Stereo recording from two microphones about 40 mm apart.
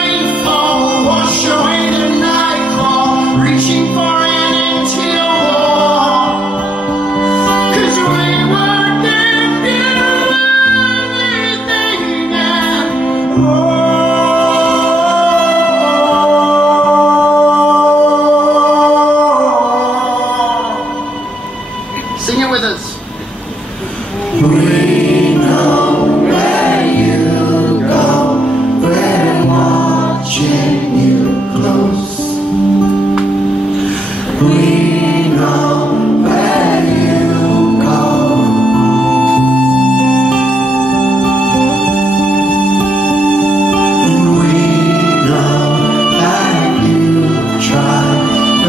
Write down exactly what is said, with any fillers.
Sing it with us. We know where you go, we're watching you close. We know where you go. We know that you try.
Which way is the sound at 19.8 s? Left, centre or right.
Centre.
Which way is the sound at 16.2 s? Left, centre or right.
Centre.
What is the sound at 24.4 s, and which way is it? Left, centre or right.
Music, centre.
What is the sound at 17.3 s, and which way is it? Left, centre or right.
Music, centre.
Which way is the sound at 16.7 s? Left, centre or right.
Left.